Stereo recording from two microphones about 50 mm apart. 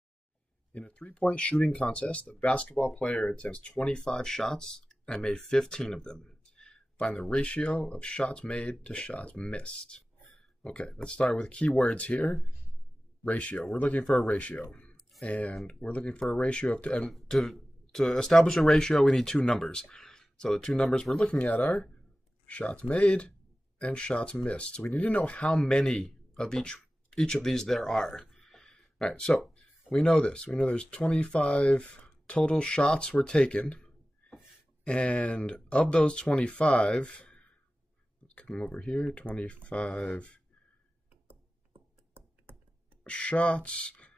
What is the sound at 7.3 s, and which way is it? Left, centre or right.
Speech, left.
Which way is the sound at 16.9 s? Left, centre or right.
Centre.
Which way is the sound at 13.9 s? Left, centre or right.
Centre.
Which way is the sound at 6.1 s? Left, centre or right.
Centre.